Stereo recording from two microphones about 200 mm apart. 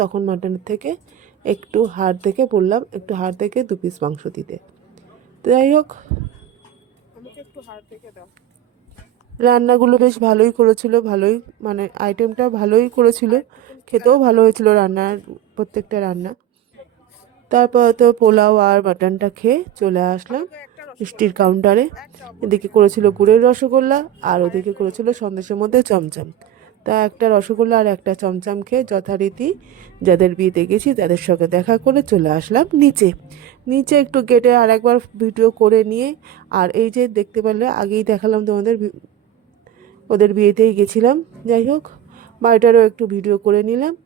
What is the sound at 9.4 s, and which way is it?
Speech, 50° right (ahead or behind).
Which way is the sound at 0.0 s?
40° right (ahead or behind).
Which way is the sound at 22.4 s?
45° right (ahead or behind).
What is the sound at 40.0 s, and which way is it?
Speech, 40° right (ahead or behind).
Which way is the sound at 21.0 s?
45° right (ahead or behind).